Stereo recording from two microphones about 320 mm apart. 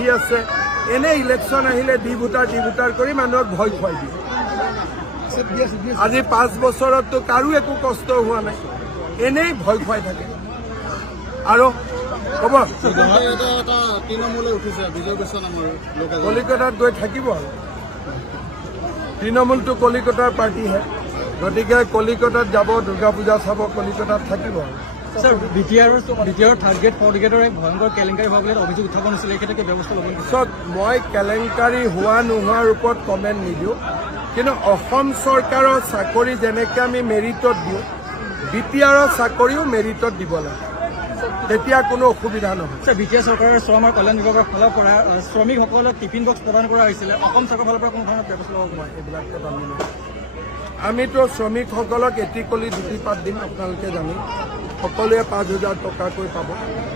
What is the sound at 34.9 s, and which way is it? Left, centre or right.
Speech, centre.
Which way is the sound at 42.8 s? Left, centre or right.
Left.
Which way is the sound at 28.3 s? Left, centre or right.
Left.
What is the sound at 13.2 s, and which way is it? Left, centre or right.
Speech, centre.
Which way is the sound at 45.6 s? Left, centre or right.
Left.